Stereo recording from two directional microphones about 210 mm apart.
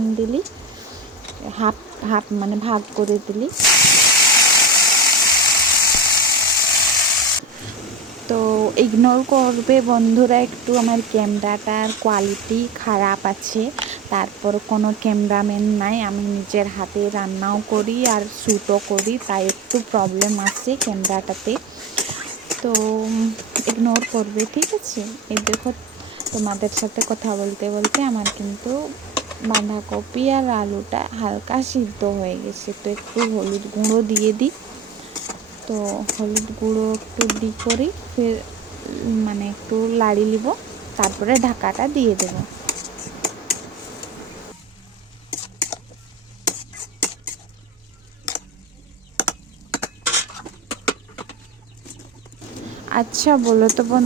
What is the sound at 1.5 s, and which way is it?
Speech, 35° right (ahead or behind).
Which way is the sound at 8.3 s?
35° right (ahead or behind).